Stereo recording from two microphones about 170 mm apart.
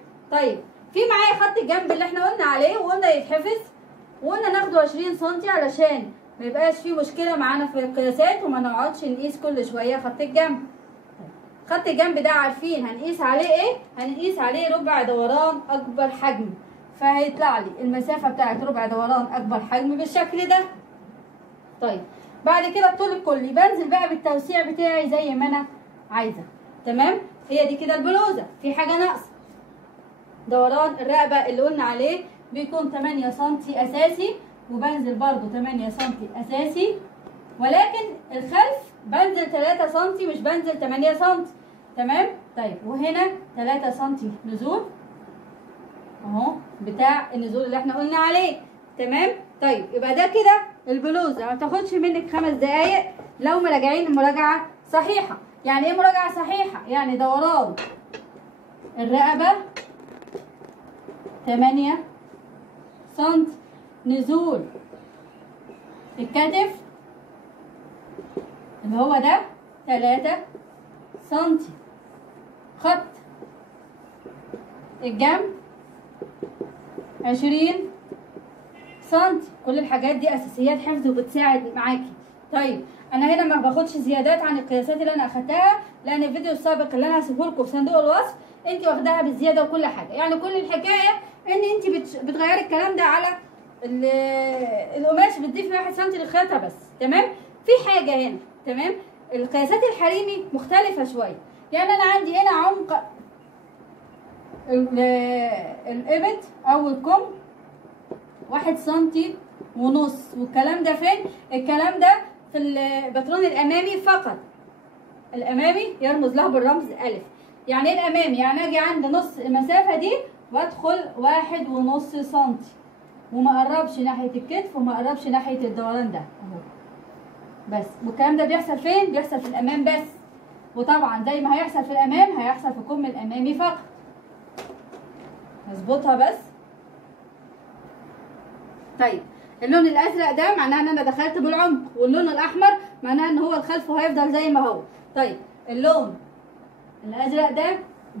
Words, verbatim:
طيب في معايا خط الجنب اللي احنا قلنا عليه وقلنا يتحفظ، وقلنا ناخده عشرين سنتي علشان ما يبقاش فيه مشكله معانا في القياسات وما نقعدش نقيس كل شويه خط الجنب. خط الجنب ده عارفين هنقيس عليه ايه؟ هنقيس عليه ربع دوران اكبر حجم، فهيطلع لي المسافه بتاعت ربع دوران اكبر حجم بالشكل ده. طيب بعد كده الطول الكلي بنزل بقى بالتوسيع بتاعي زي ما انا عايزه. تمام؟ هي دي كده البلوزه، في حاجه ناقصه. دوران الرقبه اللي قلنا عليه بيكون تمانية سنتي اساسي، وبنزل برضو تمانية سنتي اساسي، ولكن الخلف بنزل تلاتة سنتي مش بنزل تمانية سنتي. تمام؟ طيب وهنا تلاتة سنتي نزول اهو بتاع النزول اللي احنا قلنا عليه. تمام؟ طيب يبقى ده كده البلوزه ما تاخدش منك خمس دقايق لو مراجعين المراجعه صحيحه. يعني ايه مراجعه صحيحه؟ يعني دوران الرقبه تمانية سنتي، نزول الكتف اللي هو ده تلاتة سنتي، خط الجنب عشرين سنتي. كل الحاجات دي اساسيات حفظ وبتساعد معاكي. طيب انا هنا ما باخدش زيادات عن القياسات اللي انا اخدتها، لان الفيديو السابق اللي انا هسيبه لكم في صندوق الوصف انت واخداها بالزياده وكل حاجه. يعني كل الحكايه ان انت بتغيري الكلام ده على القماش، بتضيفي واحد سنتي للخياطه بس. تمام؟ في حاجه هنا تمام، القياسات الحريمي مختلفه شويه. يعني انا عندي هنا عمق الابط او الكم واحد سنتي ونص، والكلام ده فين؟ الكلام ده في الباترون الامامي فقط. الامامي يرمز له بالرمز الف. يعني ايه الامامي؟ يعني اجي عند نص المسافه دي وادخل واحد ونص سنتي، وما اقربش ناحيه الكتف وما اقربش ناحيه الدوران ده اهو بس. والكلام ده بيحصل فين؟ بيحصل في الامام بس. وطبعا زي ما هيحصل في الامام هيحصل في الكم الامامي فقط. هظبطها بس. طيب اللون الازرق ده معناه ان انا دخلت بالعمق، واللون الاحمر معناه ان هو الخلف وهيفضل زي ما هو. طيب اللون الازرق ده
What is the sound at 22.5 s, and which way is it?
A woman's voice, 20° left (ahead or behind).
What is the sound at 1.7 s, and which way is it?
A woman's voice, 20° left (ahead or behind).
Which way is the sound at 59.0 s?
30° left (ahead or behind).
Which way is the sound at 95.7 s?
55° left (ahead or behind).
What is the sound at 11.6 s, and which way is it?
A woman's voice, 15° left (ahead or behind).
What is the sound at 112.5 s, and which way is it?
A woman's voice, 55° left (ahead or behind).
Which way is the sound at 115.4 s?
50° left (ahead or behind).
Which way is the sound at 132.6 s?
25° left (ahead or behind).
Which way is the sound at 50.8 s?
15° left (ahead or behind).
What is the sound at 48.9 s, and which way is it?
A woman's voice, 45° left (ahead or behind).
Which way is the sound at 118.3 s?
45° left (ahead or behind).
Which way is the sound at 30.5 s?
35° left (ahead or behind).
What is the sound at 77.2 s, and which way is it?
A woman's voice, 30° left (ahead or behind).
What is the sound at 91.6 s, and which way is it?
A woman's voice, 55° left (ahead or behind).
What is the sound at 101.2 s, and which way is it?
A woman's voice, 50° left (ahead or behind).